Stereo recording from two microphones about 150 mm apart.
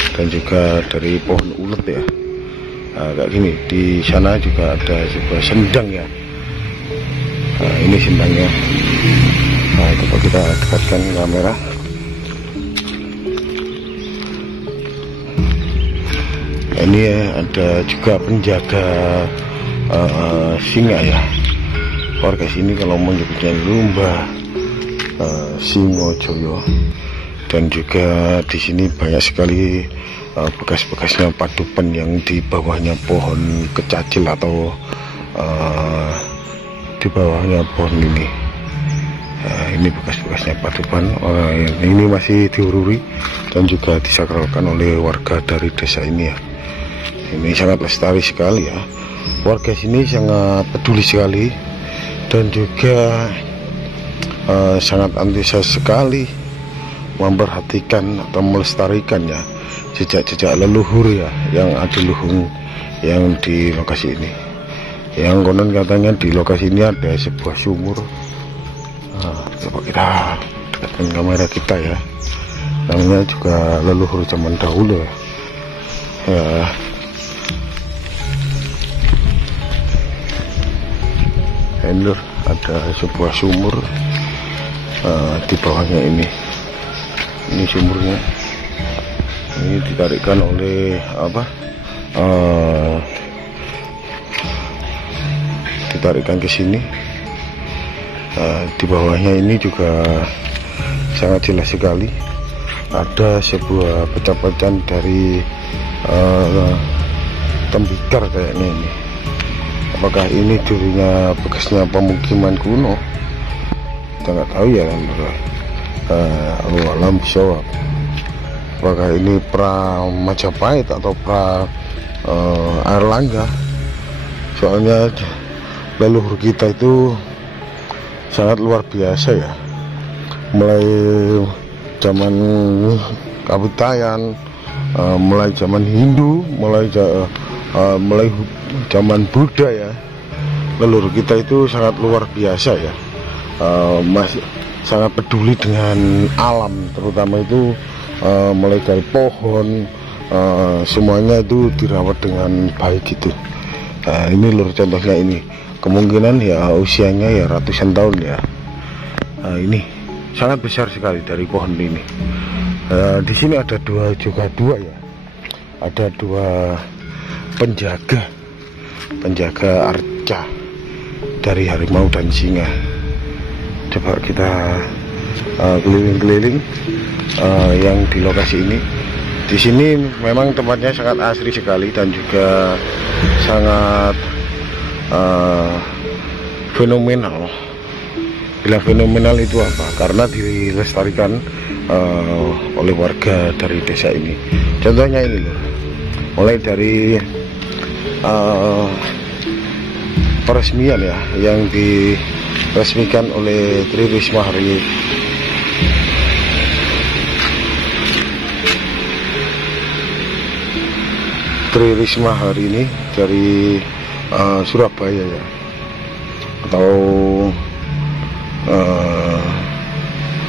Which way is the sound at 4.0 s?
Centre (ahead or behind).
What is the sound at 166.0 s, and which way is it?
Speech, 30° right (ahead or behind).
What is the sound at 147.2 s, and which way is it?
Speech, 40° right (ahead or behind).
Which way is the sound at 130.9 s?
15° right (ahead or behind).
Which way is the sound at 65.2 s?
10° left (ahead or behind).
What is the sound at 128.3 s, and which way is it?
Speech, 15° left (ahead or behind).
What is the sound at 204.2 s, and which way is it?
Speech, 5° right (ahead or behind).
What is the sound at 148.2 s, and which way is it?
Speech, 25° right (ahead or behind).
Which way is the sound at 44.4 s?
Centre (ahead or behind).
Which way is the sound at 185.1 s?
5° left (ahead or behind).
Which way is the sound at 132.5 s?
25° right (ahead or behind).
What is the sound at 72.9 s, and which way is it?
Speech, 15° left (ahead or behind).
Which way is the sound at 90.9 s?
Centre (ahead or behind).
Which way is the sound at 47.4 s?
Centre (ahead or behind).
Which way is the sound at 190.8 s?
10° left (ahead or behind).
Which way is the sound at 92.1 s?
5° right (ahead or behind).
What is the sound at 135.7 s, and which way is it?
Speech, centre (ahead or behind).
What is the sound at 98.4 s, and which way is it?
Speech, 5° left (ahead or behind).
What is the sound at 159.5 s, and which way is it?
Speech, centre (ahead or behind).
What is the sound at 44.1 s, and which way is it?
Speech, 10° left (ahead or behind).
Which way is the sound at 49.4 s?
10° right (ahead or behind).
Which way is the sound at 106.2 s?
25° right (ahead or behind).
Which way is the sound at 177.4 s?
10° left (ahead or behind).